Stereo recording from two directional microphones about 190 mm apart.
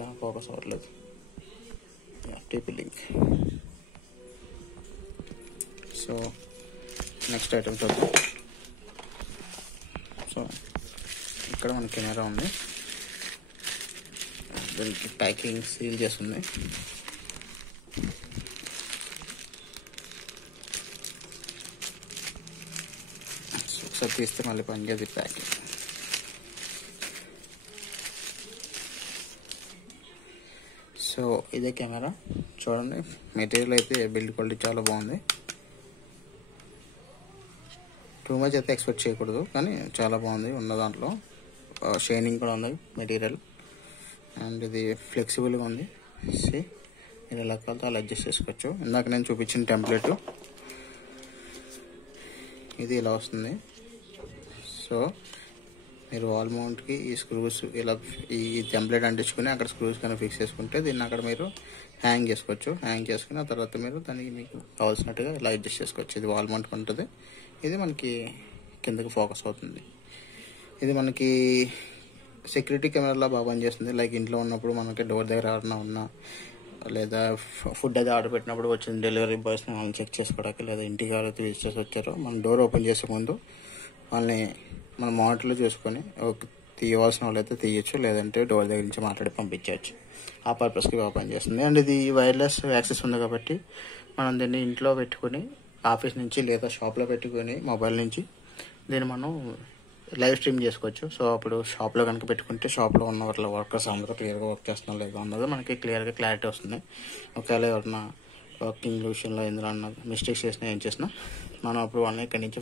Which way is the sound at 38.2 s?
75° left (ahead or behind).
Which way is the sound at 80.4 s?
45° left (ahead or behind).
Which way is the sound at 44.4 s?
80° left.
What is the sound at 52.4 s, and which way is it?
Speech, 80° left.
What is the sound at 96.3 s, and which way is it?
Speech, 50° left (ahead or behind).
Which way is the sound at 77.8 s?
40° left (ahead or behind).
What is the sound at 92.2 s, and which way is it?
A man's voice, 30° left (ahead or behind).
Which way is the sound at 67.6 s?
70° left (ahead or behind).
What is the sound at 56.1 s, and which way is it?
Speech, 80° left.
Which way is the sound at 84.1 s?
65° left (ahead or behind).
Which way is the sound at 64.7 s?
60° left (ahead or behind).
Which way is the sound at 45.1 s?
75° left (ahead or behind).